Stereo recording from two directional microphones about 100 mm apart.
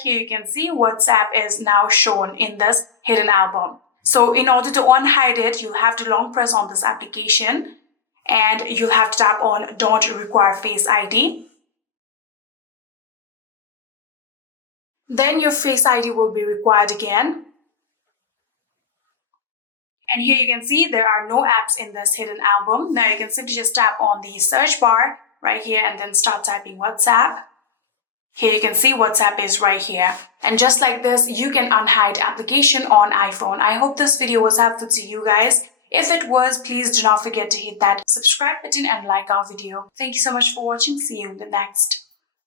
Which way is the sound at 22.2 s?
30° right (ahead or behind).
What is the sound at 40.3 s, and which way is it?
Speech, 25° right (ahead or behind).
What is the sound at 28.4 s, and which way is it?
Speech, 25° right (ahead or behind).